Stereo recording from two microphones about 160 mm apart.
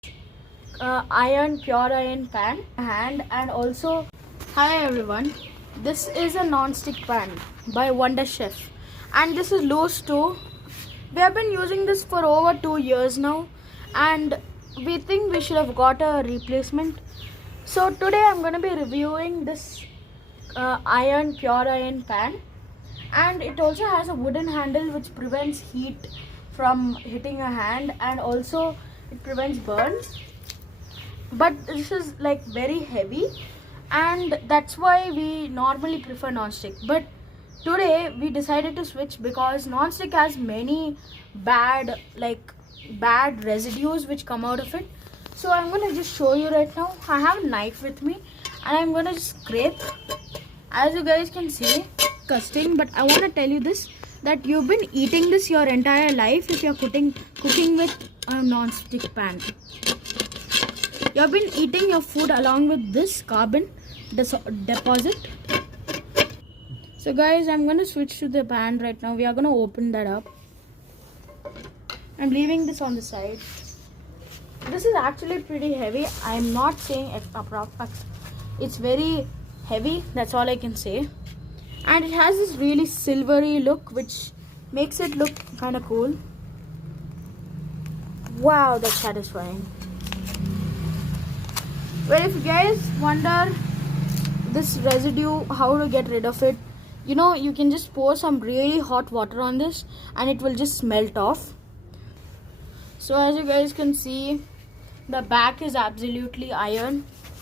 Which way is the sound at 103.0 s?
40° right (ahead or behind).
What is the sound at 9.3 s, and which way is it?
Speech, 5° left (ahead or behind).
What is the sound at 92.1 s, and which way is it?
Speech, 15° right (ahead or behind).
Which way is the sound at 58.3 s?
70° right (ahead or behind).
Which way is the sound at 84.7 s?
15° right (ahead or behind).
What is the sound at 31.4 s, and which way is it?
A woman's voice, centre (ahead or behind).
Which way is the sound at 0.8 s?
Centre (ahead or behind).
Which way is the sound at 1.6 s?
15° left (ahead or behind).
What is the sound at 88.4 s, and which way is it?
Speech, 15° right (ahead or behind).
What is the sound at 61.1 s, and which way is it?
A woman's voice, 90° right.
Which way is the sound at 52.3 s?
80° right.